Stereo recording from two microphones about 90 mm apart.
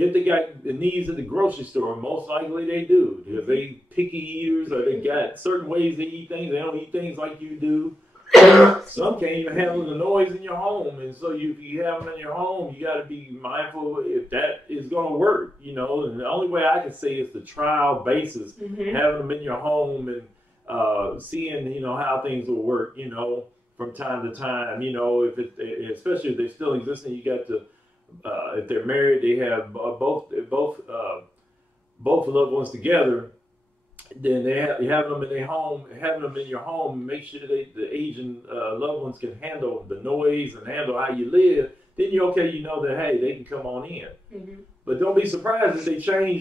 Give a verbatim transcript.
If they got the needs at the grocery store, most likely they do. If they picky eaters or they got certain ways they eat things, they don't eat things like you do. Some can't even handle the noise in your home, and so you, if you have them in your home, you got to be mindful if that is going to work, you know. And the only way I can say is the trial basis, mm-hmm. having them in your home and uh, seeing, you know, how things will work, you know, from time to time. You know, if it, especially if they're still existing, you got to, uh, if they're married, they have both both uh, both loved ones together. Then they have, have them in their home, having them in your home, make sure they, the aging uh, loved ones can handle the noise and handle how you live. Then you're okay, you know that, hey, they can come on in. Mm-hmm. But don't be surprised if they change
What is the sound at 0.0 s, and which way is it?
Speech, 20° right (ahead or behind).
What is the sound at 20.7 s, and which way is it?
Speech, 15° right (ahead or behind).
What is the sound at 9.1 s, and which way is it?
Speech, 20° right (ahead or behind).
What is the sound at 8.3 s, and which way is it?
Throat clearing, centre (ahead or behind).